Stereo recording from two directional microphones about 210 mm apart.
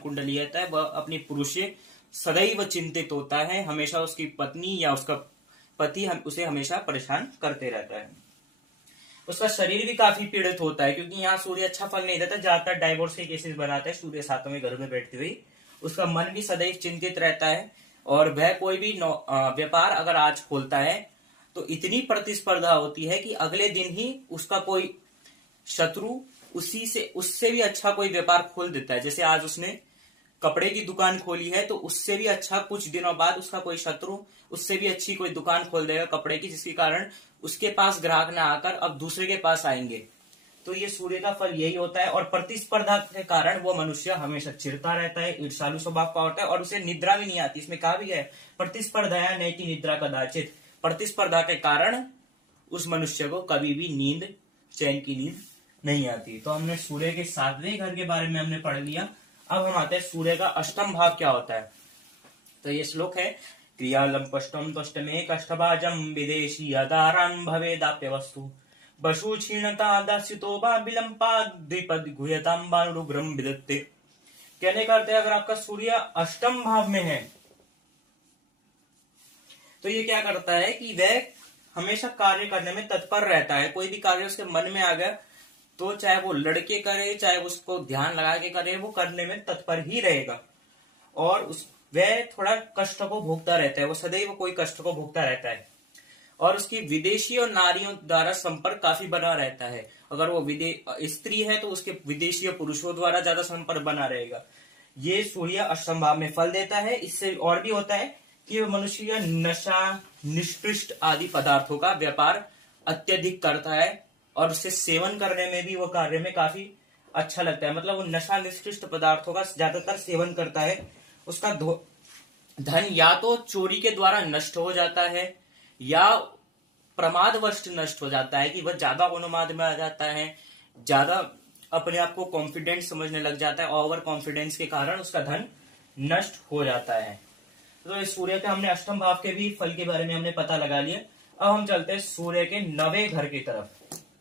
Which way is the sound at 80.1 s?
10° right (ahead or behind).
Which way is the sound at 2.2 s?
15° right (ahead or behind).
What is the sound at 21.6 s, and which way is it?
Speech, 15° right (ahead or behind).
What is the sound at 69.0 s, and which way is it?
Speech, 10° right (ahead or behind).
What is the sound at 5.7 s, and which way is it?
Speech, 15° right (ahead or behind).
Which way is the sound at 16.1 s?
15° right (ahead or behind).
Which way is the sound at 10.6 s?
15° right (ahead or behind).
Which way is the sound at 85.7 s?
15° right (ahead or behind).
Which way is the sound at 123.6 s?
15° right (ahead or behind).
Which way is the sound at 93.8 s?
15° right (ahead or behind).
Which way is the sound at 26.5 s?
15° right (ahead or behind).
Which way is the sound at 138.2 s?
20° right (ahead or behind).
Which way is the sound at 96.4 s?
15° right (ahead or behind).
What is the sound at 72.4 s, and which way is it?
Speech, 15° right (ahead or behind).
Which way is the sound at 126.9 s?
15° right (ahead or behind).